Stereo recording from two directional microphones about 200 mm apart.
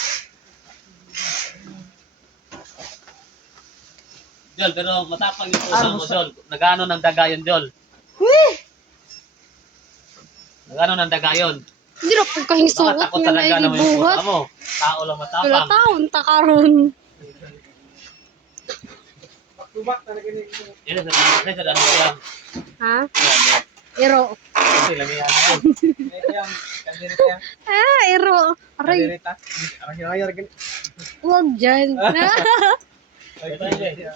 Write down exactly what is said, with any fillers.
Jol, pero matapang yung puso mo, Jol. Nag-ano ng daga yun, Jol? Eh! Nag-ano ng daga yun? Hindi na pagkahing suot nga na ibuhat. Tao lang matapang. Wala taon, takaroon. Tubak talaga niya. Yan na sa daan mo yan. Ha? Ero. Kasi lang yan. Ah, ero. Aray. Huwag dyan.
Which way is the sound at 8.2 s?
25° left (ahead or behind).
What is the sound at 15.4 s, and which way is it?
A woman's voice, 30° right (ahead or behind).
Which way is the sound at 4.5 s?
25° left (ahead or behind).